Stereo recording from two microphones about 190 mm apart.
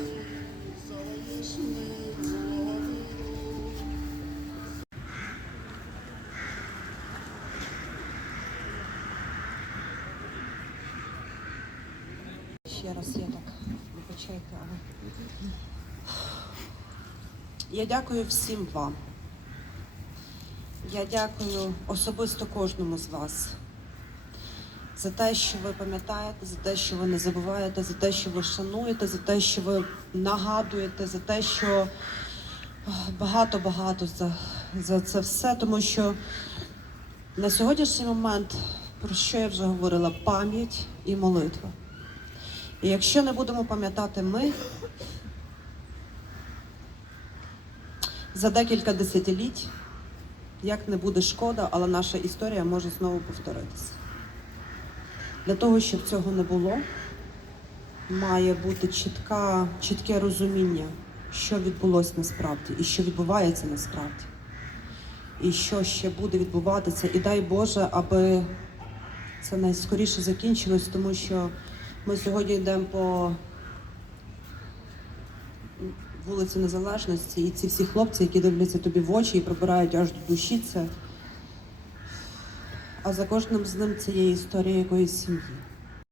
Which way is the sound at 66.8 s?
35° right (ahead or behind).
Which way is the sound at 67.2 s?
15° right (ahead or behind).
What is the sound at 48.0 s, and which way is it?
Speech, 10° right (ahead or behind).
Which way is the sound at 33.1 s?
15° right (ahead or behind).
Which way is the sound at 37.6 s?
15° right (ahead or behind).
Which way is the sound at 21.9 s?
15° right (ahead or behind).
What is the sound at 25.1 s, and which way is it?
A woman's voice, 10° right (ahead or behind).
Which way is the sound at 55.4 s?
15° right (ahead or behind).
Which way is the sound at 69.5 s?
15° right (ahead or behind).